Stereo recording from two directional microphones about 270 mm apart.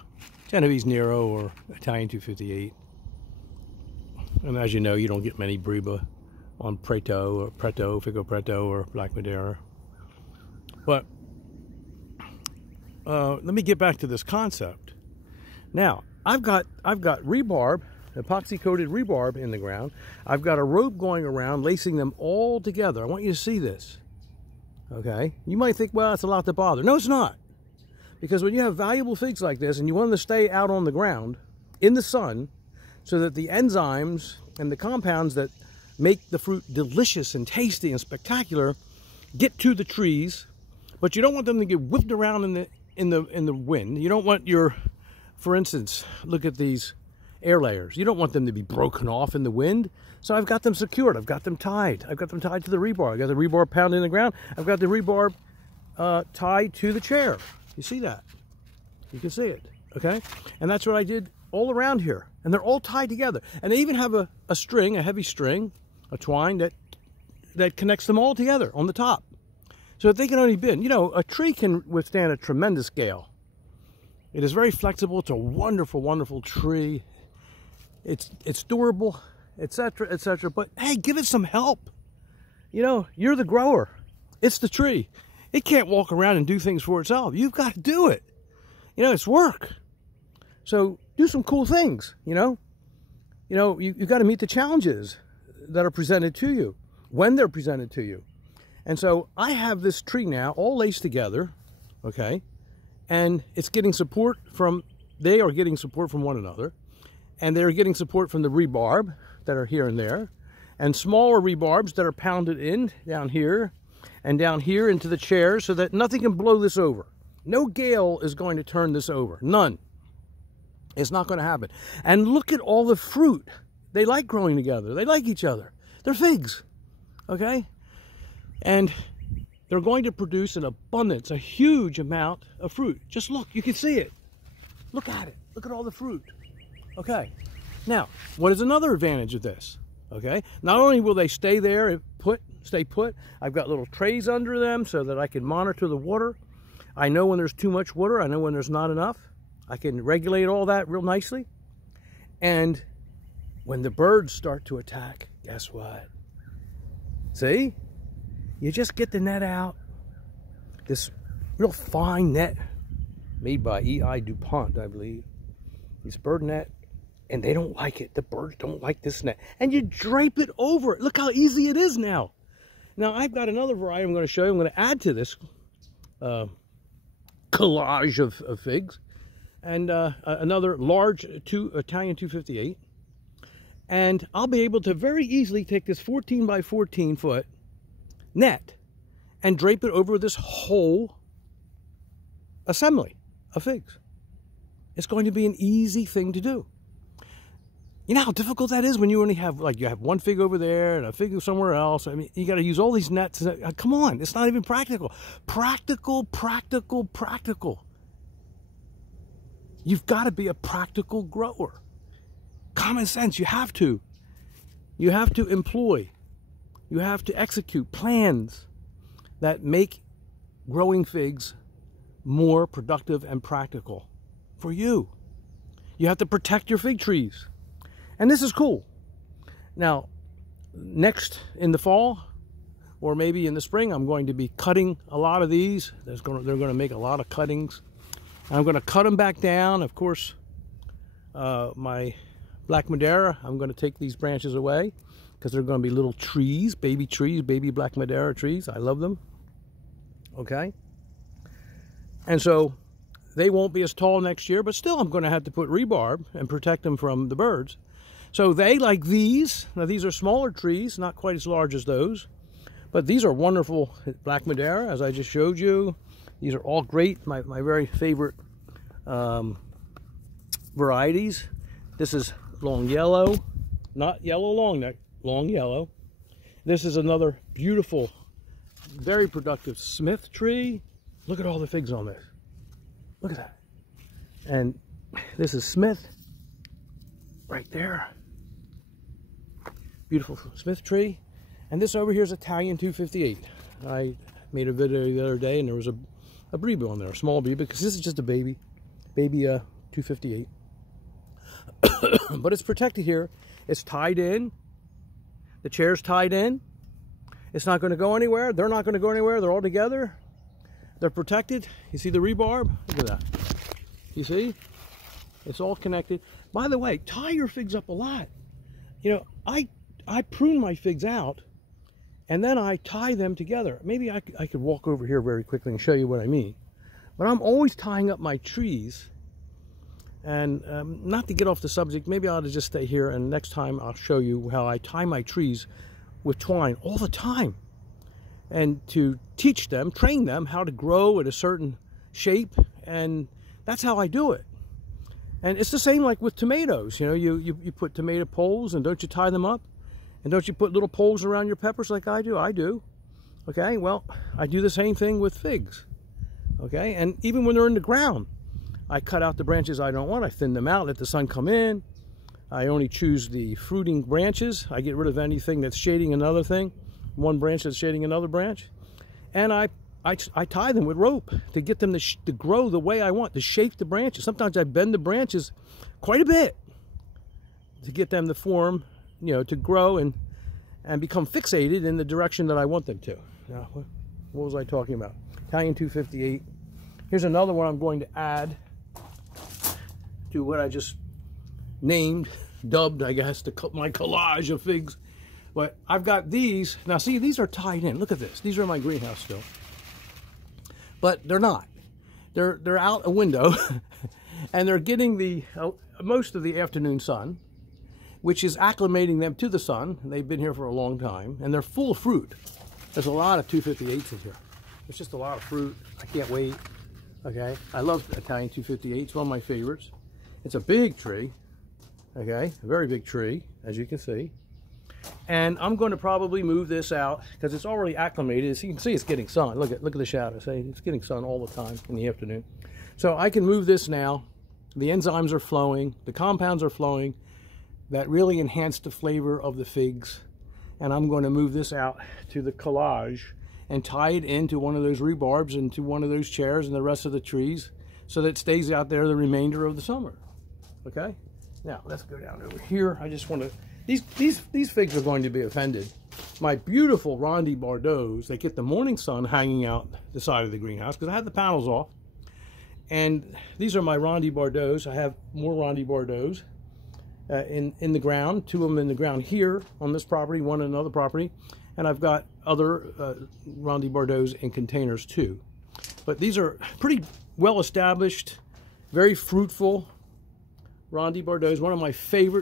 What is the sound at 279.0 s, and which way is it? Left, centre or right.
Speech, centre.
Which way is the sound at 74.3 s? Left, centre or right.
Left.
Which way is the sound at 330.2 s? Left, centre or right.
Centre.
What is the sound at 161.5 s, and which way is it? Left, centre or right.
Speech, centre.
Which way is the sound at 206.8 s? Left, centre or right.
Left.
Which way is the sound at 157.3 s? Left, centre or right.
Centre.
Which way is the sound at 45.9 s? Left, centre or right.
Left.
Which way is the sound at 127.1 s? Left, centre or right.
Centre.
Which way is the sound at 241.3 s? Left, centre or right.
Left.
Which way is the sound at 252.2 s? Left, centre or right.
Centre.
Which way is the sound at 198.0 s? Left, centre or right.
Left.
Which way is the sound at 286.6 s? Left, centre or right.
Centre.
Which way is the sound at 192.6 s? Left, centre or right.
Left.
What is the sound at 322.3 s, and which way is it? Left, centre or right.
Speech, left.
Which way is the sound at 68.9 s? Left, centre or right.
Left.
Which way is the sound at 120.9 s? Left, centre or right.
Centre.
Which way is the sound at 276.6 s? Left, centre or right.
Left.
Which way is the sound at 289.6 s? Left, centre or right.
Centre.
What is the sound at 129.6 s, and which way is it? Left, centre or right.
Speech, left.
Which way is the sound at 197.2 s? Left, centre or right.
Left.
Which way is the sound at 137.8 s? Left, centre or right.
Centre.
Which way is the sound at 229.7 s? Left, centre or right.
Centre.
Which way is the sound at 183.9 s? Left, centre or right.
Left.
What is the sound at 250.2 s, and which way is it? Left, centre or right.
Speech, centre.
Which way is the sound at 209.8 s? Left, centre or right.
Left.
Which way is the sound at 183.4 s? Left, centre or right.
Left.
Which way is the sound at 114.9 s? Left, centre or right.
Centre.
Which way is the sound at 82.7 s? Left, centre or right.
Centre.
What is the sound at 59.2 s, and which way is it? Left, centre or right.
Speech, centre.